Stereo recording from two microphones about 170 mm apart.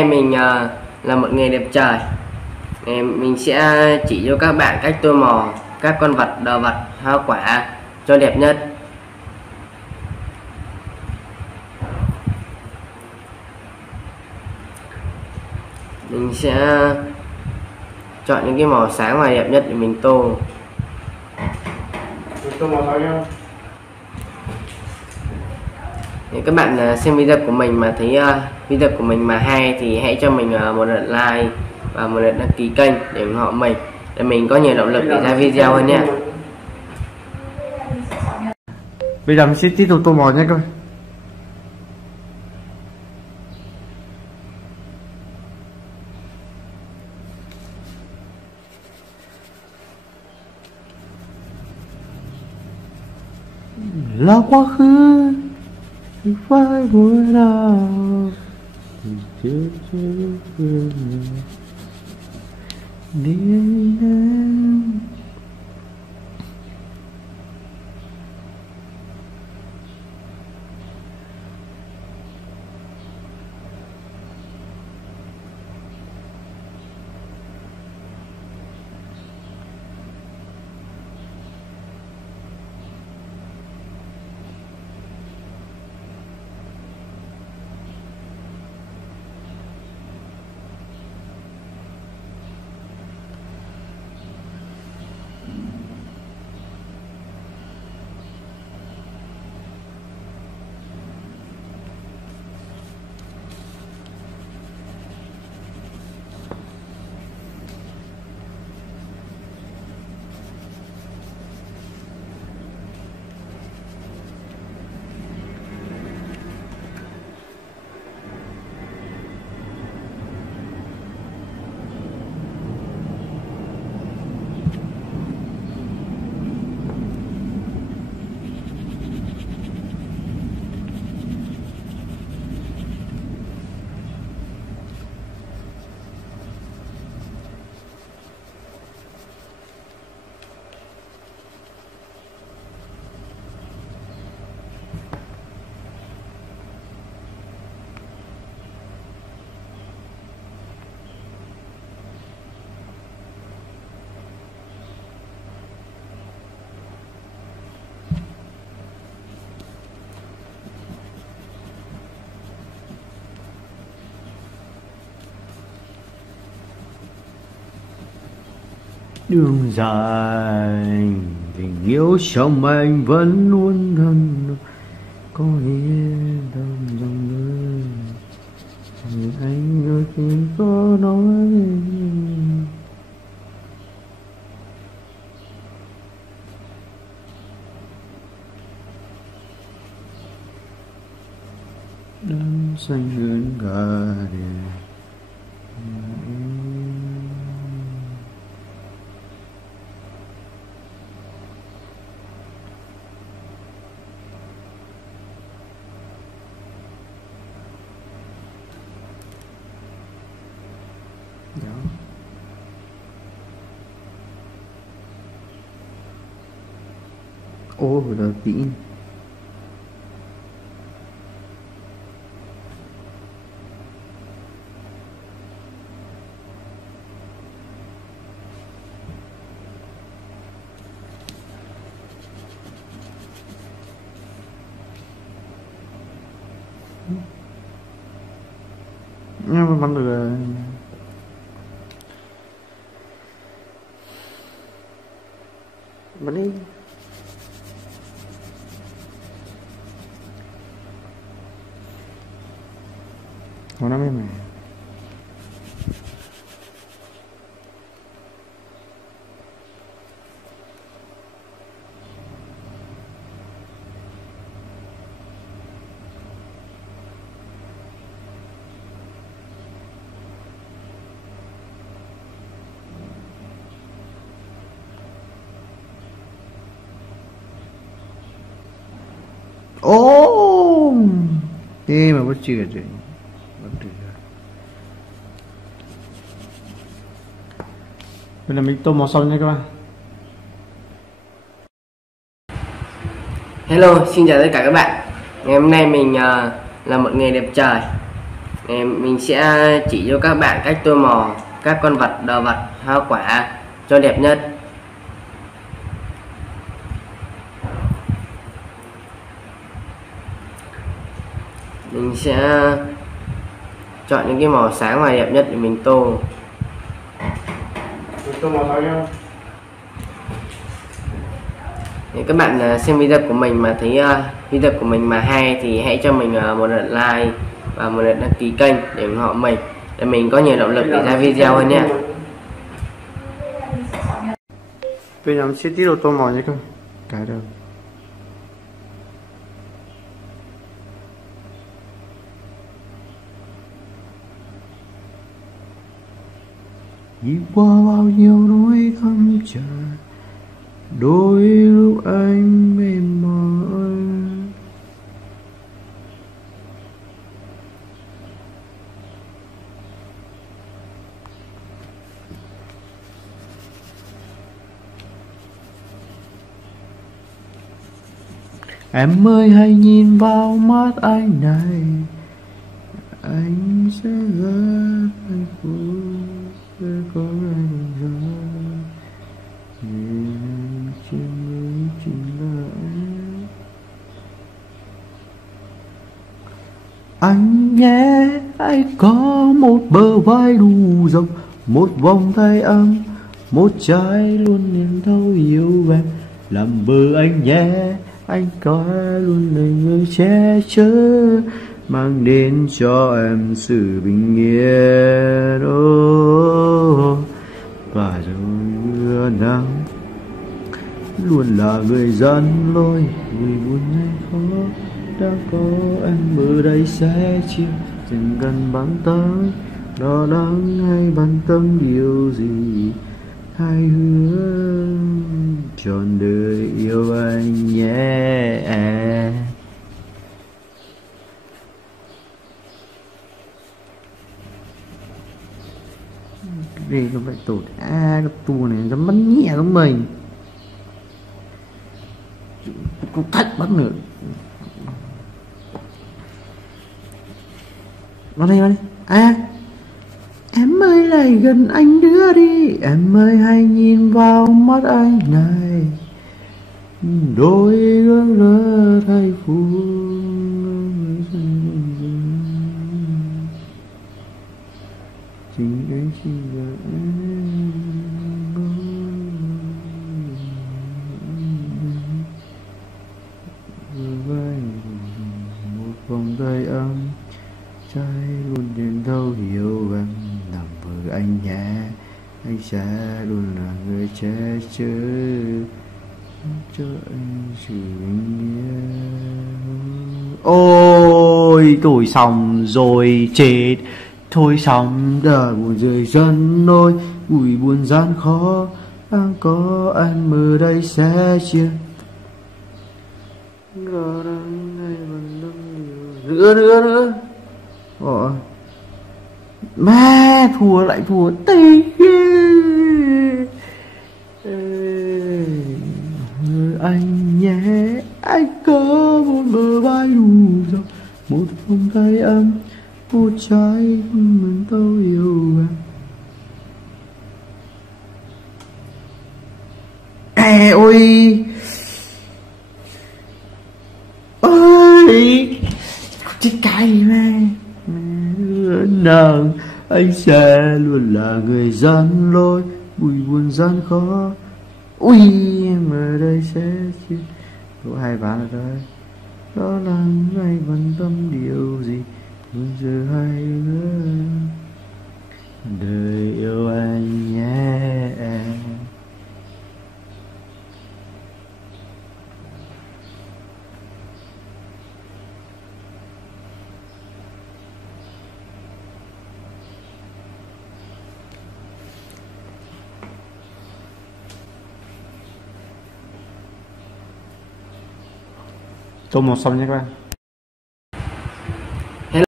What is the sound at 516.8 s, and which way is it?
Speech, 10° right (ahead or behind).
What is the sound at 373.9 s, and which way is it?
Mantra, 15° left (ahead or behind).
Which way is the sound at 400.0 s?
15° right (ahead or behind).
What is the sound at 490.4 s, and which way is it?
Speech, 20° left (ahead or behind).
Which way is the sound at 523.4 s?
25° left (ahead or behind).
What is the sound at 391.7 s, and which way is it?
A man's voice, 20° left (ahead or behind).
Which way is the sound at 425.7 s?
15° left (ahead or behind).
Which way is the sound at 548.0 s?
15° left (ahead or behind).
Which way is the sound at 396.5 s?
45° left (ahead or behind).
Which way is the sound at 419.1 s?
5° left (ahead or behind).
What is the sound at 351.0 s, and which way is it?
Mantra, 15° left (ahead or behind).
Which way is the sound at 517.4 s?
Centre (ahead or behind).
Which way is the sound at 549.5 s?
20° left (ahead or behind).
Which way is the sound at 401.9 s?
10° left (ahead or behind).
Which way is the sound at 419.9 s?
15° left (ahead or behind).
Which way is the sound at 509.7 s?
20° left (ahead or behind).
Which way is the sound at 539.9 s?
35° left (ahead or behind).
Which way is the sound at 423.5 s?
20° left (ahead or behind).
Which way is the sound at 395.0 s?
45° left (ahead or behind).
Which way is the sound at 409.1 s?
20° left (ahead or behind).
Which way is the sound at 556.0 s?
25° left (ahead or behind).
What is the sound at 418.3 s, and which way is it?
Mantra, 15° left (ahead or behind).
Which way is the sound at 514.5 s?
20° right (ahead or behind).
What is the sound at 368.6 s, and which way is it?
Mantra, 5° right (ahead or behind).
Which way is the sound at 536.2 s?
20° left (ahead or behind).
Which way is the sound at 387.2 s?
15° left (ahead or behind).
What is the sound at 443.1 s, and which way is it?
A woman's voice, 20° left (ahead or behind).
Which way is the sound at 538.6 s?
5° left (ahead or behind).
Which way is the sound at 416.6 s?
40° left (ahead or behind).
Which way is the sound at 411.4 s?
20° left (ahead or behind).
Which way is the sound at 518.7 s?
35° left (ahead or behind).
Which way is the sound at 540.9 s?
25° left (ahead or behind).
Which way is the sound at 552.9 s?
20° left (ahead or behind).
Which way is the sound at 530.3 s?
15° left (ahead or behind).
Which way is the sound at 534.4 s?
15° left (ahead or behind).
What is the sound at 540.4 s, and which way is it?
Speech, 15° left (ahead or behind).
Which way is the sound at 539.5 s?
20° left (ahead or behind).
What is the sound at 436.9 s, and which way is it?
Speech, 20° left (ahead or behind).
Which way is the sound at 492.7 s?
5° right (ahead or behind).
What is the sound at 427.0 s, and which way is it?
Rub, 20° left (ahead or behind).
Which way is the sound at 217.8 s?
20° left (ahead or behind).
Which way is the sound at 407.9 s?
Centre (ahead or behind).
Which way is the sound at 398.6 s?
20° right (ahead or behind).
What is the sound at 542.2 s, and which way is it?
Mantra, 20° left (ahead or behind).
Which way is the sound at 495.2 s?
20° left (ahead or behind).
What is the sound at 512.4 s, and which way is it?
Humming, 10° right (ahead or behind).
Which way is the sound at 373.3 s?
10° left (ahead or behind).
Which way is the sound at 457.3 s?
25° left (ahead or behind).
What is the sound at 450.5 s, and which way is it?
A woman's voice, 20° left (ahead or behind).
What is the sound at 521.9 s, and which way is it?
Speech, 35° left (ahead or behind).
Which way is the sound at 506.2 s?
20° left (ahead or behind).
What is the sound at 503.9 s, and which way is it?
Mantra, 20° left (ahead or behind).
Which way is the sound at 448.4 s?
25° left (ahead or behind).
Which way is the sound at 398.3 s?
Centre (ahead or behind).